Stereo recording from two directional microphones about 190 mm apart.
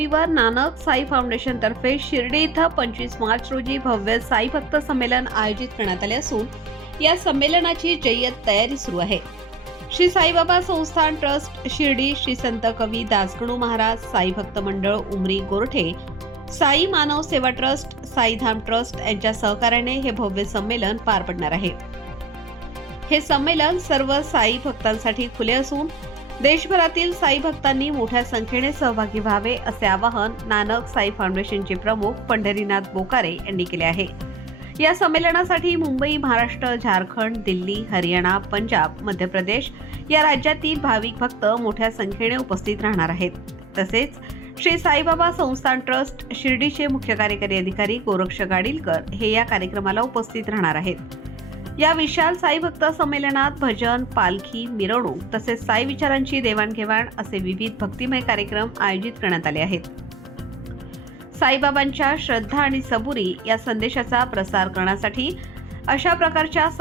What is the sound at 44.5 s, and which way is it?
Speech, 15° right (ahead or behind).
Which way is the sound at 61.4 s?
10° right (ahead or behind).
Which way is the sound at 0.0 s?
15° right (ahead or behind).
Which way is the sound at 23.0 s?
15° right (ahead or behind).